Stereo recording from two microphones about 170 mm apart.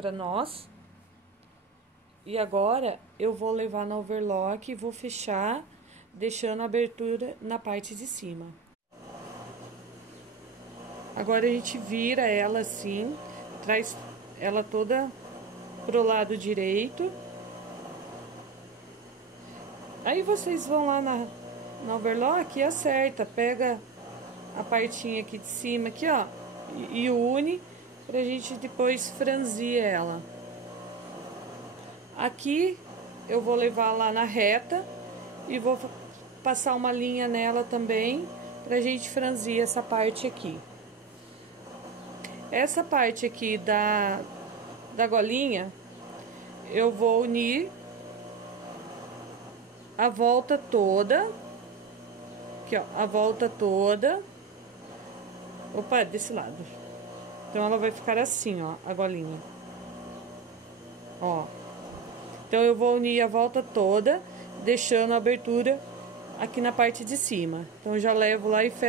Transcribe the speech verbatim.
para nós. E agora eu vou levar na overlock e vou fechar, deixando a abertura na parte de cima. Agora a gente vira ela assim, traz ela toda pro lado direito. Aí vocês vão lá na, na overlock e acerta, pega a partinha aqui de cima, aqui ó, e, e une pra gente depois franzir ela. Aqui eu vou levar lá na reta e vou passar uma linha nela também pra gente franzir essa parte aqui. Essa parte aqui da, da golinha eu vou unir a volta toda, aqui ó, a volta toda, opa, desse lado. Então ela vai ficar assim, ó, a golinha, ó. Então eu vou unir a volta toda, deixando a abertura aqui na parte de cima. Então eu já levo lá e fecho.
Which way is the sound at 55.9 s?
50° right (ahead or behind).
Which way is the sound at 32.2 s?
40° right (ahead or behind).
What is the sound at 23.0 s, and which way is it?
Speech, 50° right (ahead or behind).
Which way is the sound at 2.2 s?
35° right (ahead or behind).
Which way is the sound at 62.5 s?
45° right (ahead or behind).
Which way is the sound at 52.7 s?
50° right (ahead or behind).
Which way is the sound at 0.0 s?
30° right (ahead or behind).